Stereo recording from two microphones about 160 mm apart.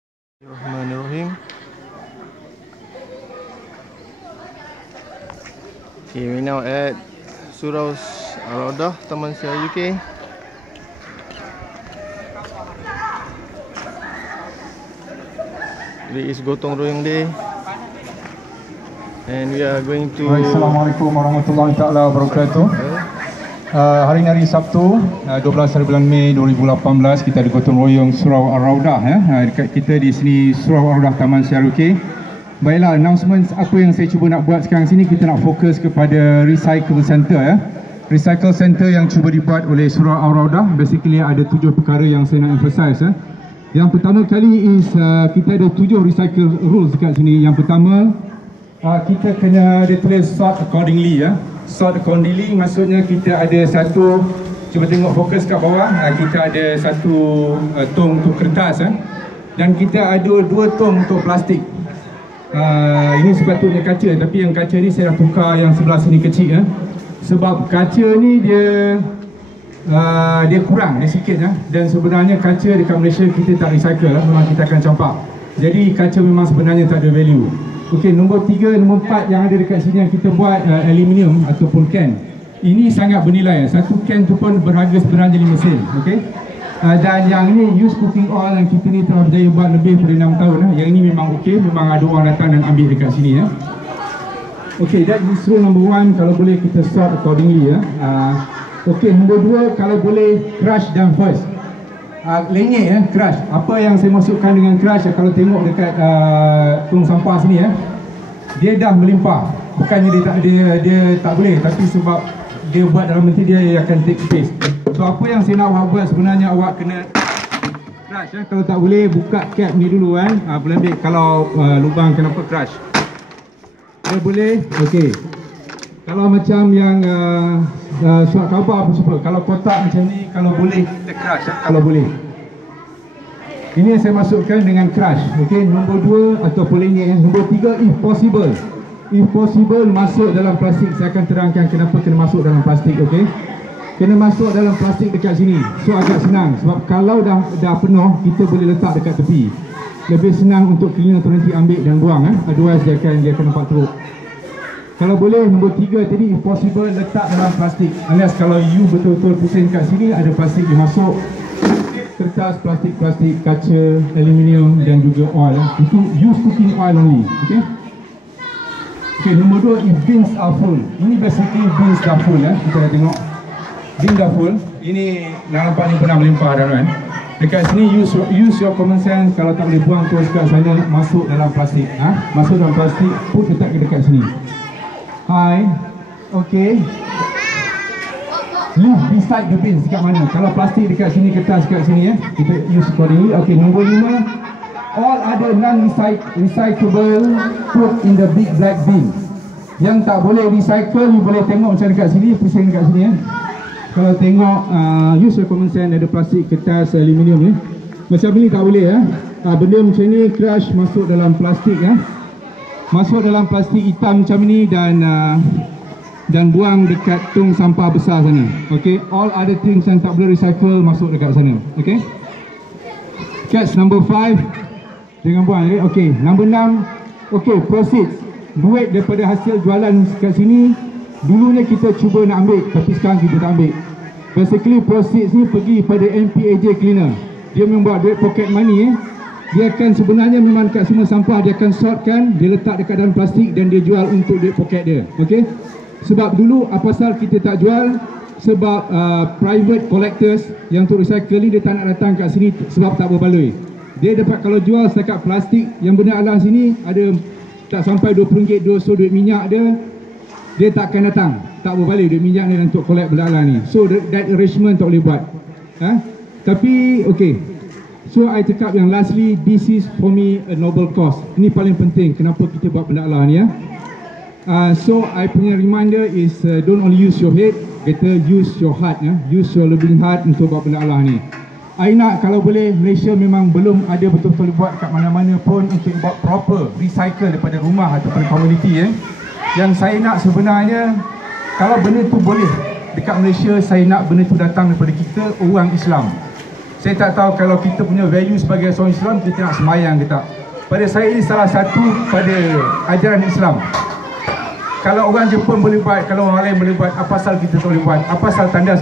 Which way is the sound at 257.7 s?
40° right (ahead or behind).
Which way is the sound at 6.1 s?
5° right (ahead or behind).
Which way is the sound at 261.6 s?
40° right (ahead or behind).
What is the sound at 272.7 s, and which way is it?
A man's voice, 45° right (ahead or behind).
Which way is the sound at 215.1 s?
60° right (ahead or behind).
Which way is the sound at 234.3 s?
50° right (ahead or behind).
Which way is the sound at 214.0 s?
45° right (ahead or behind).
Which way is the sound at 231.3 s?
45° right (ahead or behind).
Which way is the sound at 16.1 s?
10° right (ahead or behind).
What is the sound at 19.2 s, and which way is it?
Speech, 5° right (ahead or behind).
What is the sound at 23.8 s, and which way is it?
A man's voice, 5° left (ahead or behind).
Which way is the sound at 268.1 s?
45° right (ahead or behind).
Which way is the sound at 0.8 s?
5° right (ahead or behind).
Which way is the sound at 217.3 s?
30° right (ahead or behind).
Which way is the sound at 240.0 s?
35° right (ahead or behind).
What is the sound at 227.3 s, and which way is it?
A man's voice, 40° right (ahead or behind).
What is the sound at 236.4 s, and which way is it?
A man's voice, 50° right (ahead or behind).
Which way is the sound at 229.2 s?
45° right (ahead or behind).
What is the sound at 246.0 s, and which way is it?
A man's voice, 40° right (ahead or behind).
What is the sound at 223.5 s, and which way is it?
A man's voice, 50° right (ahead or behind).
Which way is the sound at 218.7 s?
40° right (ahead or behind).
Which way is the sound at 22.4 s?
5° left (ahead or behind).